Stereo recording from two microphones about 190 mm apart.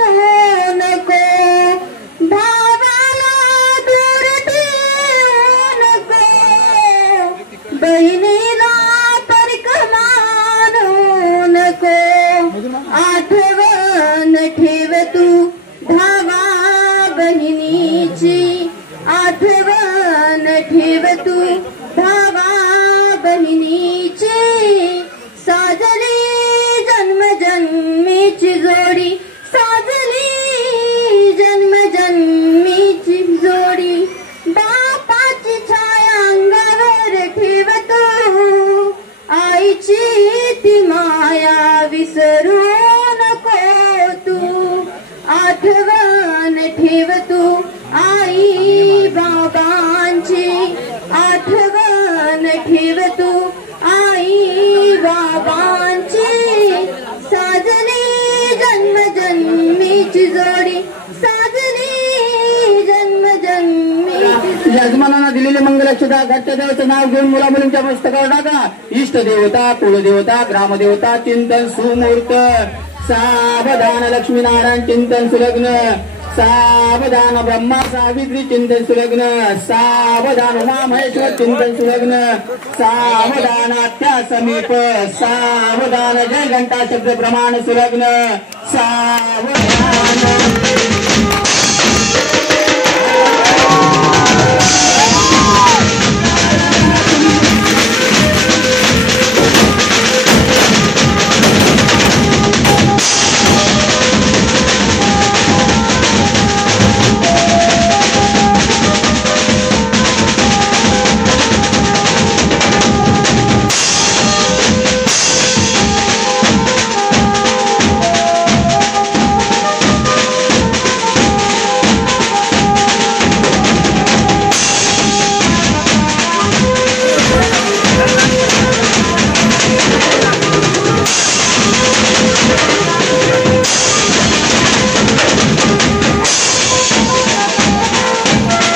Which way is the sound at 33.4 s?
55° left (ahead or behind).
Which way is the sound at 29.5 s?
60° left (ahead or behind).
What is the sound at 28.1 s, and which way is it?
Music, 55° left (ahead or behind).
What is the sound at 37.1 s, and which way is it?
Singing, 65° left (ahead or behind).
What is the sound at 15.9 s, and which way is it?
Child singing, 60° left (ahead or behind).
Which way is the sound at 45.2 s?
55° left (ahead or behind).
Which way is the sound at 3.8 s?
55° left (ahead or behind).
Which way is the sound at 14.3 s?
60° left (ahead or behind).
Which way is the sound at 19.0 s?
55° left (ahead or behind).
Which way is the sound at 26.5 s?
60° left (ahead or behind).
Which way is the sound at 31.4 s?
60° left (ahead or behind).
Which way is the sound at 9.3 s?
60° left (ahead or behind).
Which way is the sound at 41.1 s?
60° left (ahead or behind).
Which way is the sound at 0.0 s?
60° left (ahead or behind).